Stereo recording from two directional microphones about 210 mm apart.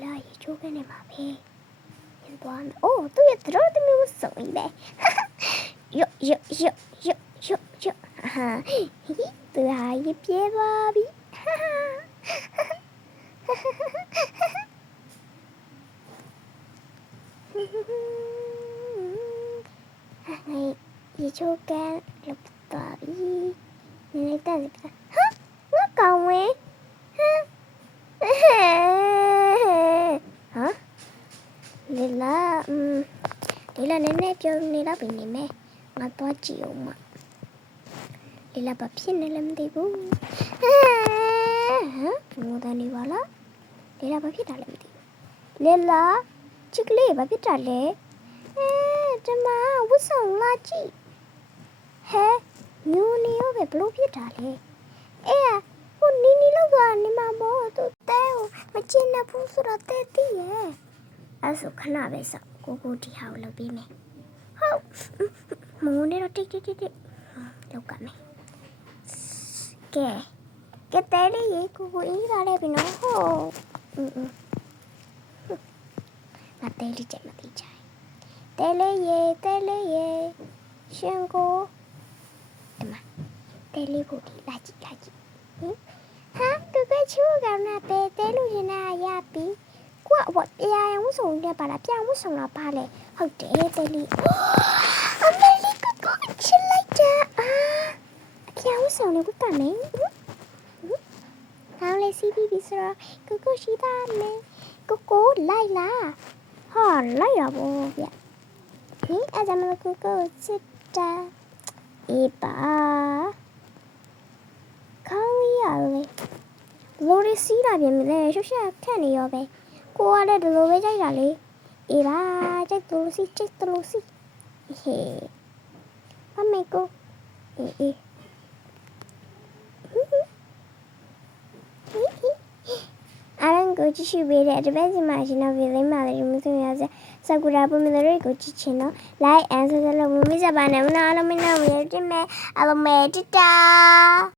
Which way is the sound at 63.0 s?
5° left (ahead or behind).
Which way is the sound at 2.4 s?
5° left (ahead or behind).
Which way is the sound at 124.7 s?
10° left (ahead or behind).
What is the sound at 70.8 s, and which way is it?
A child's voice, 10° left (ahead or behind).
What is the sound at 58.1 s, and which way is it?
A child's voice, 15° left (ahead or behind).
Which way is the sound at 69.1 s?
5° left (ahead or behind).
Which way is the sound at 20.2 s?
Centre (ahead or behind).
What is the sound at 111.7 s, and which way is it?
Speech, 10° left (ahead or behind).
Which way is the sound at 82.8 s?
Centre (ahead or behind).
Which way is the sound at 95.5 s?
15° right (ahead or behind).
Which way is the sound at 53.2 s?
5° right (ahead or behind).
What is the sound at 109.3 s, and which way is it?
Child singing, 10° left (ahead or behind).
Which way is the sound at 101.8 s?
Centre (ahead or behind).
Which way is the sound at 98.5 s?
10° left (ahead or behind).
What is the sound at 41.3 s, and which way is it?
Baby cry, centre (ahead or behind).